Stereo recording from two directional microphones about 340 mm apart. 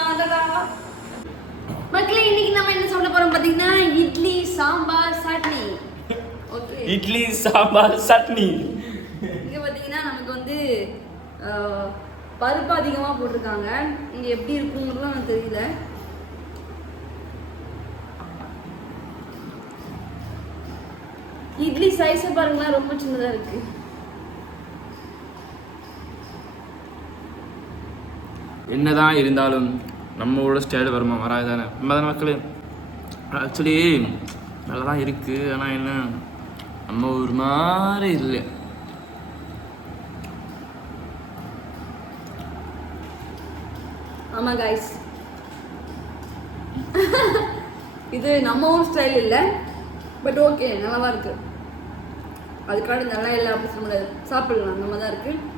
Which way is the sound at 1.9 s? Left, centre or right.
Centre.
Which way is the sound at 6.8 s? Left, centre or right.
Centre.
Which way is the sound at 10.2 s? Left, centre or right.
Centre.